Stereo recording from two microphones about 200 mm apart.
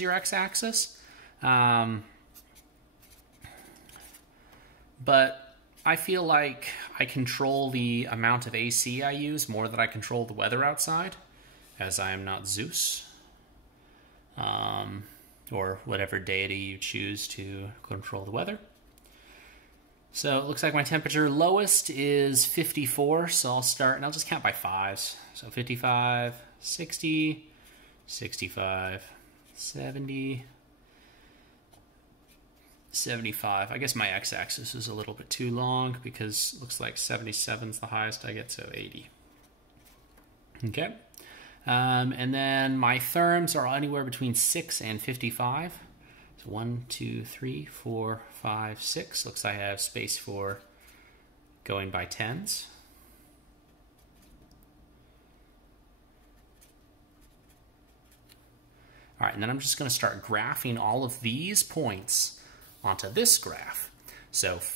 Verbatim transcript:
your x-axis. Um, but I feel like I control the amount of A C I use more than I control the weather outside, as I am not Zeus, um, or whatever deity you choose to control the weather. So it looks like my temperature lowest is fifty-four, so I'll start, and I'll just count by fives. So fifty-five, sixty, sixty-five, seventy, seventy-five. I guess my x-axis is a little bit too long because it looks like seventy-seven is the highest I get, so eighty. Okay. Um, and then my therms are anywhere between six and fifty-five. So one, two, three, four, five, six. Looks like I have space for going by tens. All right, and then I'm just going to start graphing all of these points onto this graph. So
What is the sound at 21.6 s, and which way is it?
Speech, 45° right (ahead or behind).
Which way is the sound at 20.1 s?
45° right (ahead or behind).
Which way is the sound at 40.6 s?
45° right (ahead or behind).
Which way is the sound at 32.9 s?
45° right (ahead or behind).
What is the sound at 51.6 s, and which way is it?
Speech, 40° right (ahead or behind).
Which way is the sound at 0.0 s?
50° right (ahead or behind).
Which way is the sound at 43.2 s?
45° right (ahead or behind).